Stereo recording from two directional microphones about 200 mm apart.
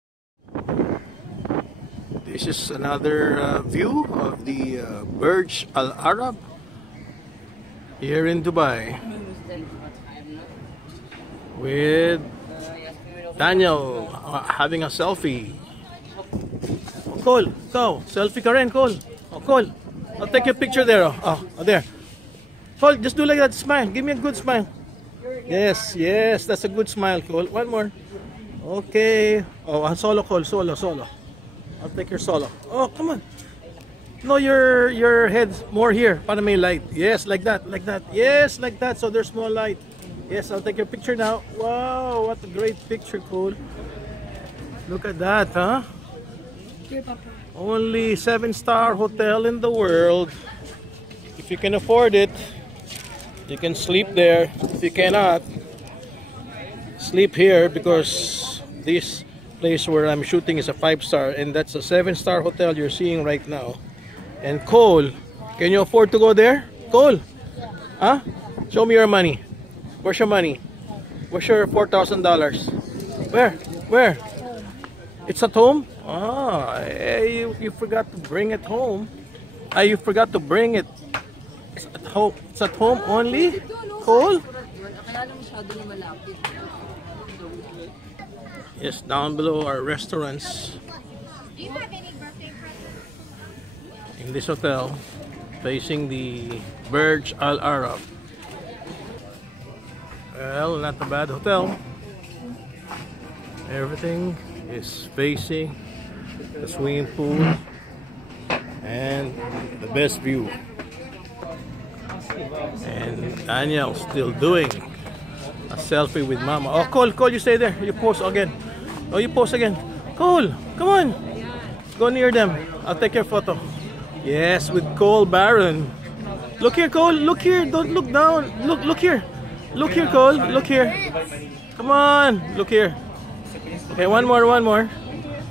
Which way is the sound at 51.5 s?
Centre (ahead or behind).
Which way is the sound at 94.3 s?
5° right (ahead or behind).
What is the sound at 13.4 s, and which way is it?
Speech, 5° right (ahead or behind).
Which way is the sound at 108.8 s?
10° right (ahead or behind).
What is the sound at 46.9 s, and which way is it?
Speech, 60° left (ahead or behind).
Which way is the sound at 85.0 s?
20° left (ahead or behind).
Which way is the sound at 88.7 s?
5° right (ahead or behind).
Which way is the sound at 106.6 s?
5° right (ahead or behind).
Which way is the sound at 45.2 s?
5° right (ahead or behind).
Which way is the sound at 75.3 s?
10° right (ahead or behind).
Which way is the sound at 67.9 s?
10° right (ahead or behind).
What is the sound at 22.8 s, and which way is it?
Speech, 5° right (ahead or behind).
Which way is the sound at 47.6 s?
5° right (ahead or behind).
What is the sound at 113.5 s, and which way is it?
Speech, centre (ahead or behind).